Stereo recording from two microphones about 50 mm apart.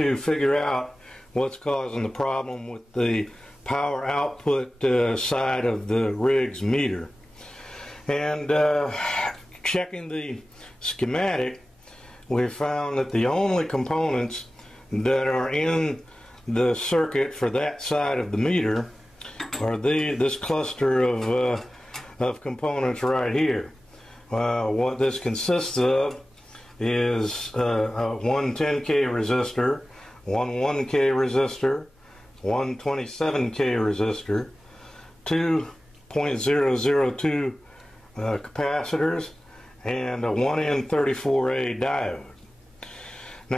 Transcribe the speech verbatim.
To figure out what's causing the problem with the power output uh, side of the rig's meter. And uh, checking the schematic, we found that the only components that are in the circuit for that side of the meter are the this cluster of, uh, of components right here. Uh, what this consists of is uh, a one ten K resistor, one one K resistor, one twenty-seven K resistor, two point zero zero two uh, capacitors, and a one N thirty-four A diode.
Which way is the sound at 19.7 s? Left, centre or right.
Centre.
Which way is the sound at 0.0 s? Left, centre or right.
Centre.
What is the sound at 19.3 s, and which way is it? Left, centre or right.
Cutlery, centre.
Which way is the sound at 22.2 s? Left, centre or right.
Centre.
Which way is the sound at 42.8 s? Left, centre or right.
Centre.